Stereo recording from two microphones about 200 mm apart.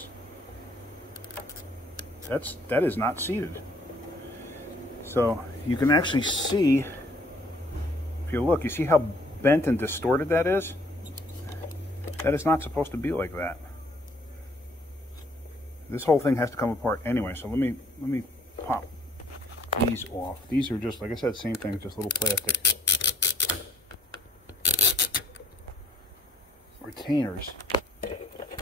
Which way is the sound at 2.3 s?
10° left (ahead or behind).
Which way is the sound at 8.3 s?
10° left (ahead or behind).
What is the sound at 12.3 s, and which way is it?
Speech, 10° left (ahead or behind).